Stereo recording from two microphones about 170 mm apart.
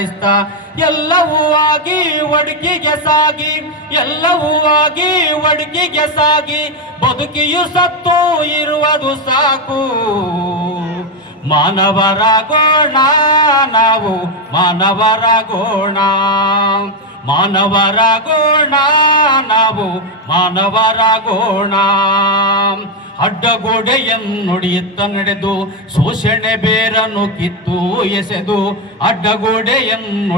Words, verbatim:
ಎಲ್ಲವೂ ಆಗಿ ಒಡಕಿಗೆ ಸಾಗಿ ಎಲ್ಲವೂ ಆಗಿ ಒಡಕಿಗೆ ಸಾಗಿ ಬದುಕಿಯು ಸತ್ತು ಇರುವುದು ಸಾಕು. ಮಾನವರಾಗೋಣ ನಾವು ಮಾನವರಾಗೋಣ ಮಾನವರಾಗೋಣ ನಾವು ಮಾನವರಾಗೋಣ. ಅಡ್ಡಗೋಡೆಯನ್ನುಡಿಯುತ್ತ ನಡೆದು ಶೋಷಣೆ ಬೇರನ್ನು ಕಿತ್ತು ಎಸೆದು ಅಡ್ಡಗೋಡೆಯನ್ನು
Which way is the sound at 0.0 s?
25° left (ahead or behind).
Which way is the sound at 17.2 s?
25° left (ahead or behind).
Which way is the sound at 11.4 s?
25° left (ahead or behind).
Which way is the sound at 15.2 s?
25° left (ahead or behind).